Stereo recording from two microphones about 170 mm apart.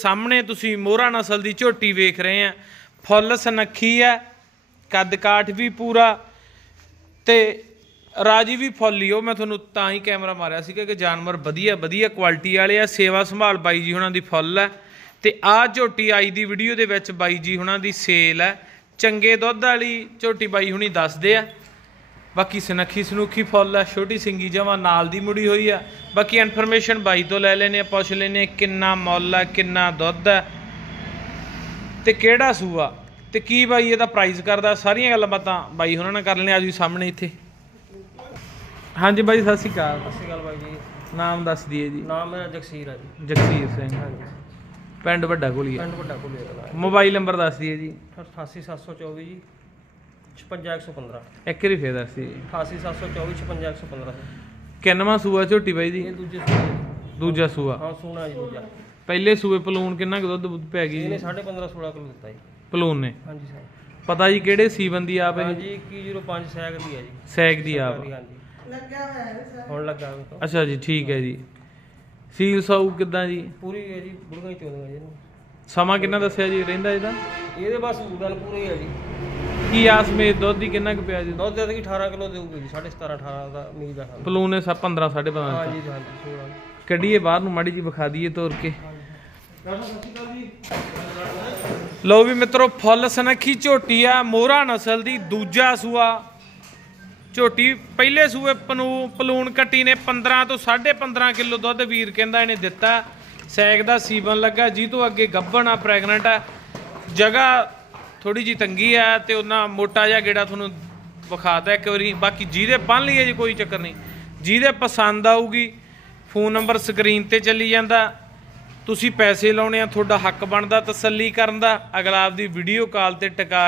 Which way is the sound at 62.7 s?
5° left (ahead or behind).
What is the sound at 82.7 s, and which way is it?
A man's voice, 5° left (ahead or behind).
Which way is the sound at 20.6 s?
Centre (ahead or behind).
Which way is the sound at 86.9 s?
5° left (ahead or behind).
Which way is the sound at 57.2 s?
5° left (ahead or behind).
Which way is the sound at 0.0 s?
Centre (ahead or behind).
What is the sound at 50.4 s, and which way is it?
A man's voice, 5° left (ahead or behind).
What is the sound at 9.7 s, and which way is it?
A man's voice, 10° right (ahead or behind).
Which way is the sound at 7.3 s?
10° left (ahead or behind).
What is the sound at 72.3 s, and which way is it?
A man's voice, centre (ahead or behind).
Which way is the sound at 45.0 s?
Centre (ahead or behind).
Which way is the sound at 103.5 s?
20° right (ahead or behind).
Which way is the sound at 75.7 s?
5° left (ahead or behind).